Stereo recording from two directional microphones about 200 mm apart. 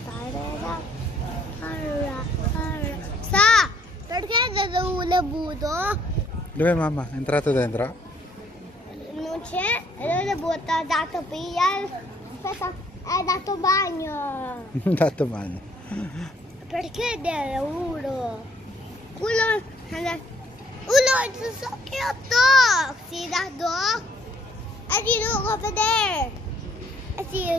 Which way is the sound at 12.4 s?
15° left (ahead or behind).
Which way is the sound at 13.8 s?
15° left (ahead or behind).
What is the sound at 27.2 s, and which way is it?
A child's voice, 10° right (ahead or behind).